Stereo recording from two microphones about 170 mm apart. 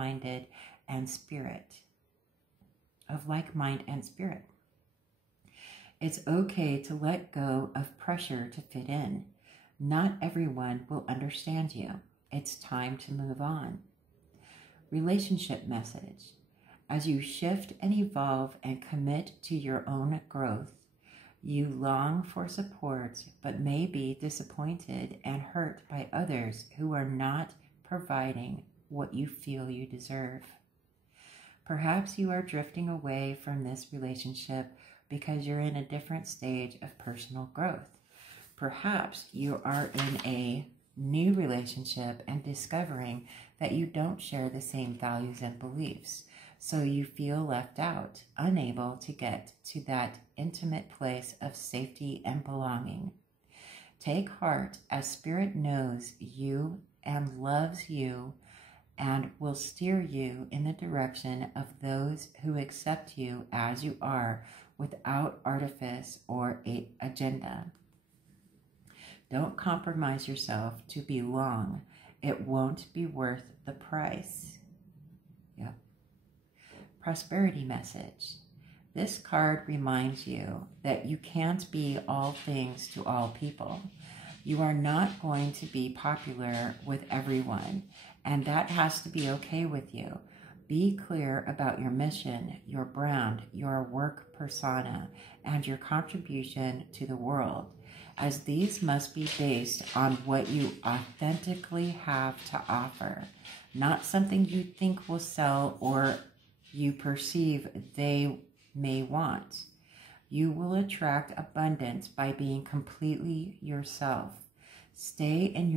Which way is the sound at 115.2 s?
35° right (ahead or behind).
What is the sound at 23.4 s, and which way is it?
Speech, 35° right (ahead or behind).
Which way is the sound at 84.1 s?
40° right (ahead or behind).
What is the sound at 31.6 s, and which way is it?
Speech, 35° right (ahead or behind).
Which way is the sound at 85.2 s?
35° right (ahead or behind).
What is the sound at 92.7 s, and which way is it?
Speech, 35° right (ahead or behind).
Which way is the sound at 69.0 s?
35° right (ahead or behind).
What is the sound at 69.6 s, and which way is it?
Speech, 35° right (ahead or behind).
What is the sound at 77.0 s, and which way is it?
Speech, 35° right (ahead or behind).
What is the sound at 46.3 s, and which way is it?
Speech, 40° right (ahead or behind).